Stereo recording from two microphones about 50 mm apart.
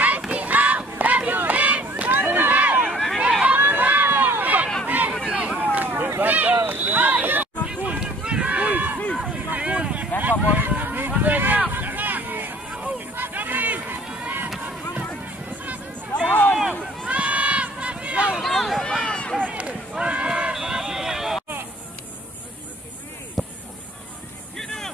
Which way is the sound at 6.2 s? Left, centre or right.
Right.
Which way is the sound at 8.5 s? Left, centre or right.
Right.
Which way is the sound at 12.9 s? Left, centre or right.
Right.